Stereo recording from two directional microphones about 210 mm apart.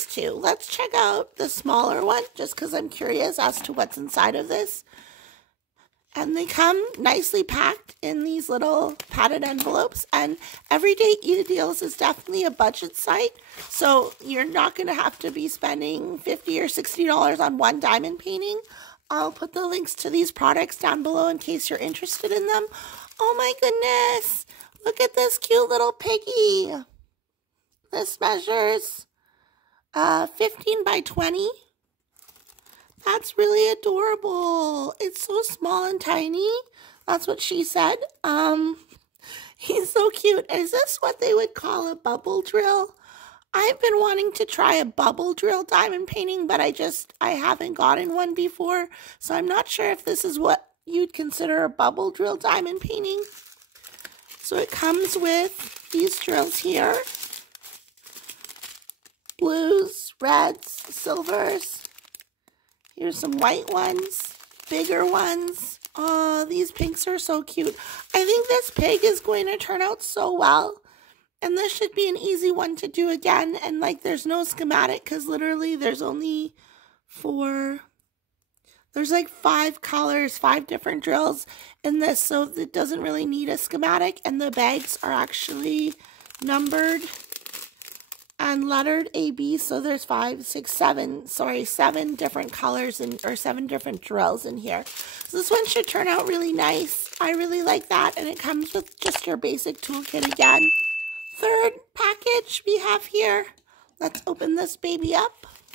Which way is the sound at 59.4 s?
25° right (ahead or behind).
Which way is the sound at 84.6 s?
35° right (ahead or behind).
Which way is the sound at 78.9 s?
35° right (ahead or behind).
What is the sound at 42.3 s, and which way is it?
A woman's voice, 40° right (ahead or behind).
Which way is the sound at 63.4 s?
35° right (ahead or behind).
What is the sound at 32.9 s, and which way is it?
A child's voice, 30° right (ahead or behind).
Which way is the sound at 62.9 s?
20° right (ahead or behind).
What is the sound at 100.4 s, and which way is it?
Speech, 35° right (ahead or behind).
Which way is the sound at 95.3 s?
40° right (ahead or behind).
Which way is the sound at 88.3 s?
30° right (ahead or behind).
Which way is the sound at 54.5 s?
30° right (ahead or behind).